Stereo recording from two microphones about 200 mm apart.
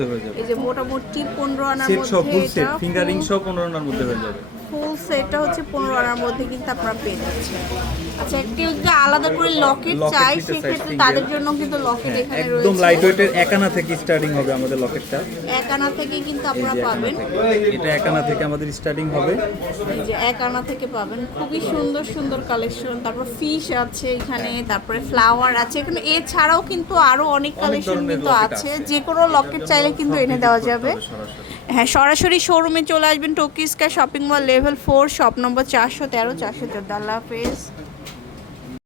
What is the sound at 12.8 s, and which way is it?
Speech, centre (ahead or behind).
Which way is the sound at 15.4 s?
20° left (ahead or behind).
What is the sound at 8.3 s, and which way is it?
A woman's voice, 25° left (ahead or behind).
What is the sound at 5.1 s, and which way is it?
Speech, 15° left (ahead or behind).